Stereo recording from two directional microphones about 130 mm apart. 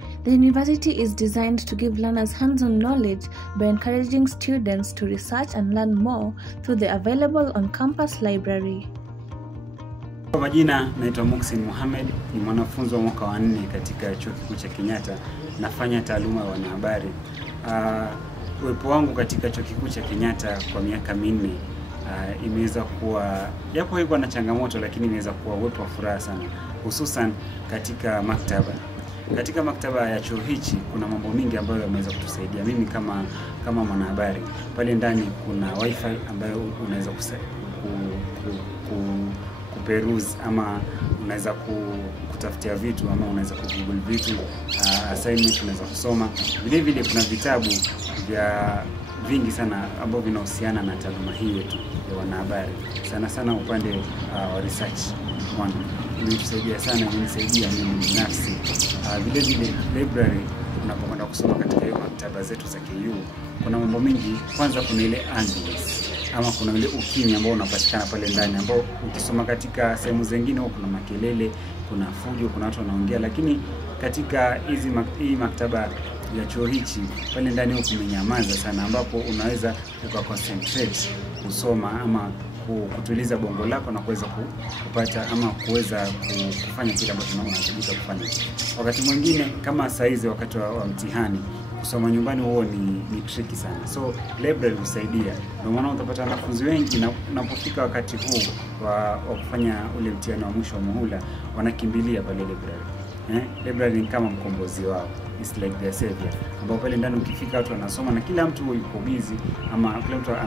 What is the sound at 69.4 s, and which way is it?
Speech, 5° right (ahead or behind).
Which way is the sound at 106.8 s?
Centre (ahead or behind).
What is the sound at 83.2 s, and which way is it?
Speech, 5° right (ahead or behind).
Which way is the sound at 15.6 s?
5° right (ahead or behind).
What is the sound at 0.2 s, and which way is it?
A woman's voice, 25° right (ahead or behind).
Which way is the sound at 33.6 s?
Centre (ahead or behind).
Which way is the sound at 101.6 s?
Centre (ahead or behind).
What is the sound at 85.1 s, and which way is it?
Speech, 30° right (ahead or behind).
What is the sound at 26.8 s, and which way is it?
Speech, 5° right (ahead or behind).